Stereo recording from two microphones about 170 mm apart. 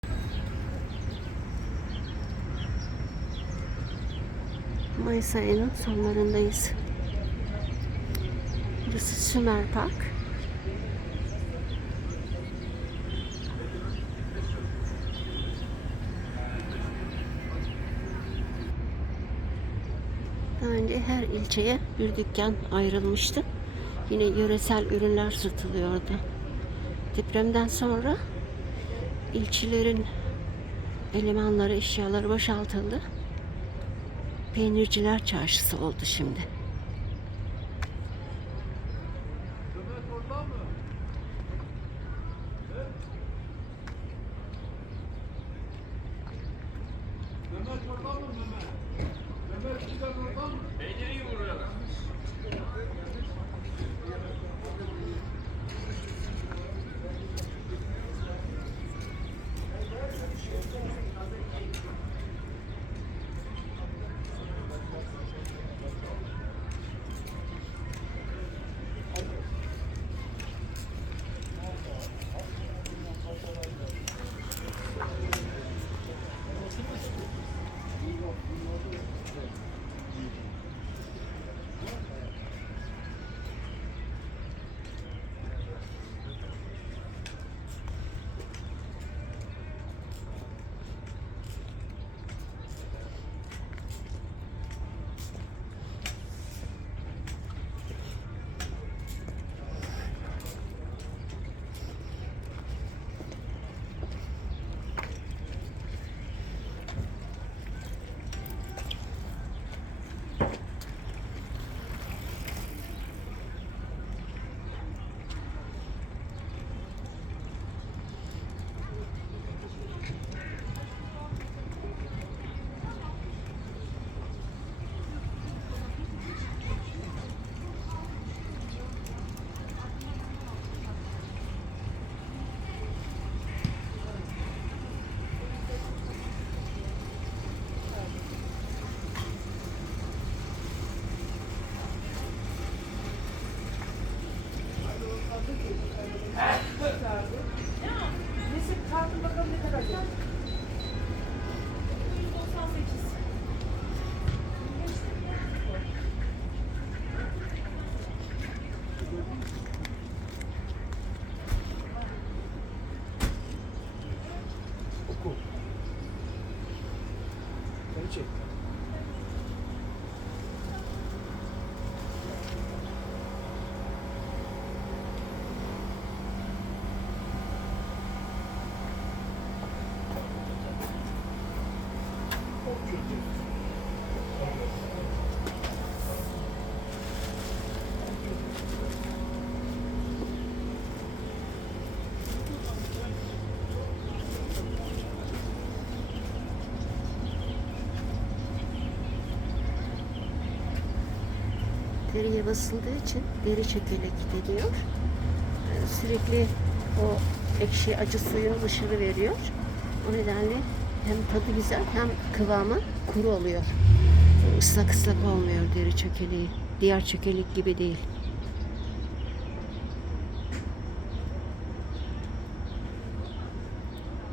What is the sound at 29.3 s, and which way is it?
A woman's voice, 30° right (ahead or behind).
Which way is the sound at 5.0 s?
20° right (ahead or behind).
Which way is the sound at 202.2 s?
20° right (ahead or behind).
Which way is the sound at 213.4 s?
20° right (ahead or behind).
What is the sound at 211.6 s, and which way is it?
Speech, 20° right (ahead or behind).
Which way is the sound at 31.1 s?
30° right (ahead or behind).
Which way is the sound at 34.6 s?
30° right (ahead or behind).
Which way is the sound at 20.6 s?
20° right (ahead or behind).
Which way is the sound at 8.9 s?
25° right (ahead or behind).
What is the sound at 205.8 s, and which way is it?
Speech, 20° right (ahead or behind).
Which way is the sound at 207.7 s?
20° right (ahead or behind).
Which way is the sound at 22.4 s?
30° right (ahead or behind).